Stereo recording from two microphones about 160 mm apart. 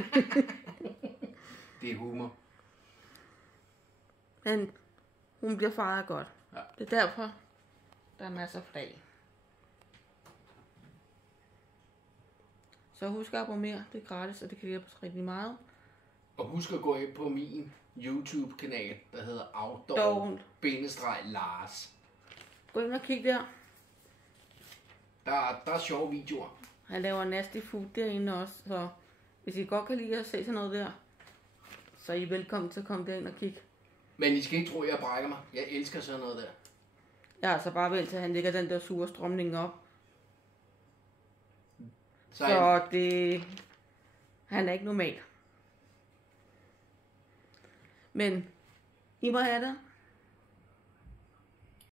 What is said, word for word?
Det er humor. Men hun bliver faret godt. Ja. Det er derfor, der er masser af flag. Så husk at abonnere, det er gratis, og det kan hjælpe os rigtig meget. Og husk at gå ind på min YouTube-kanal, der hedder Outdoor-Lars. Gå ind og kig der. Der, der er sjove videoer. Han laver nasty food derinde også, så hvis I godt kan lide at se sådan noget der, så er I velkommen til at komme derind og kigge. Men I skal ikke tro, at jeg brækker mig. Jeg elsker sådan noget der. Jeg er altså bare vent til, at han lægger den der sure strømning op. Så, så det... Han er ikke normal. Men I må have det.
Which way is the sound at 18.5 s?
90° left.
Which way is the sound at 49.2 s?
15° left (ahead or behind).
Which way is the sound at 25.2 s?
85° left.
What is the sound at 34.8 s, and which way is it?
Speech, 90° left.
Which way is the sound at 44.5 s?
10° left (ahead or behind).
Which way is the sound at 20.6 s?
85° left.